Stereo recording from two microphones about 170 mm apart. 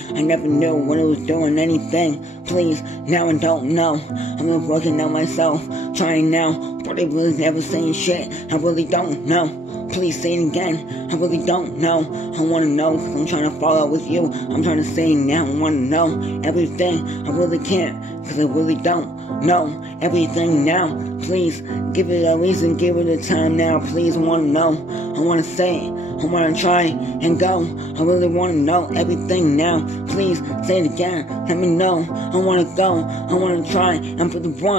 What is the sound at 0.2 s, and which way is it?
Speech, 45° left (ahead or behind).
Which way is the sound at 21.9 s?
45° left (ahead or behind).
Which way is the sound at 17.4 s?
45° left (ahead or behind).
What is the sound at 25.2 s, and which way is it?
Speech, 40° left (ahead or behind).